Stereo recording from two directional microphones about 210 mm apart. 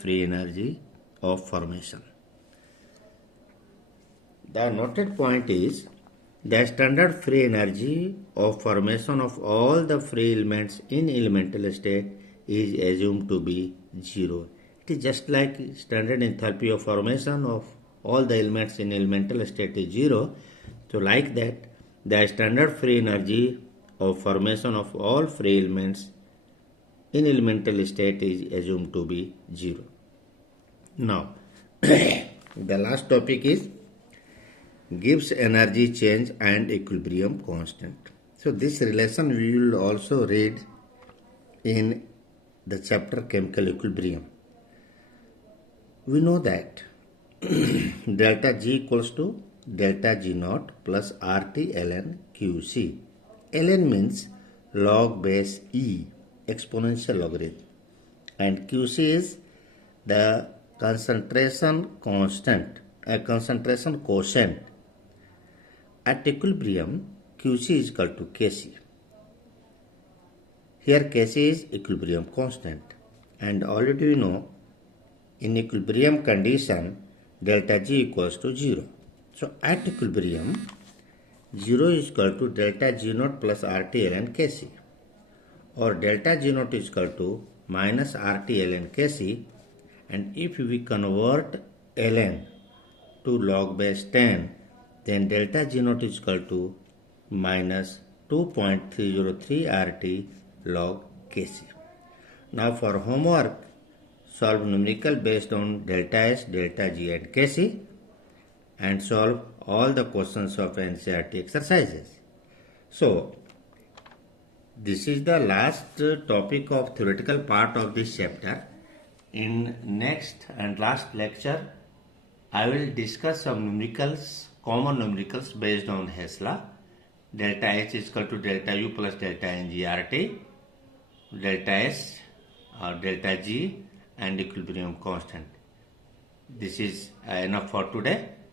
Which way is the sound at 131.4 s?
10° left (ahead or behind).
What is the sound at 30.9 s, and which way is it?
Speech, 35° left (ahead or behind).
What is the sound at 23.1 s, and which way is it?
Speech, 35° left (ahead or behind).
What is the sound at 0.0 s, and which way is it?
Speech, 35° left (ahead or behind).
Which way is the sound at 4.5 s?
25° left (ahead or behind).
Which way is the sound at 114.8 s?
45° left (ahead or behind).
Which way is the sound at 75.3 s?
40° left (ahead or behind).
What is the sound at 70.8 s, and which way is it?
Speech, 40° left (ahead or behind).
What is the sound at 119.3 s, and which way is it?
Speech, 35° left (ahead or behind).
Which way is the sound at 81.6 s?
40° left (ahead or behind).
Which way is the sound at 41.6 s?
40° left (ahead or behind).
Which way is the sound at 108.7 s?
40° left (ahead or behind).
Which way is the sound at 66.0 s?
40° left (ahead or behind).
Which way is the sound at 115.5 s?
45° left (ahead or behind).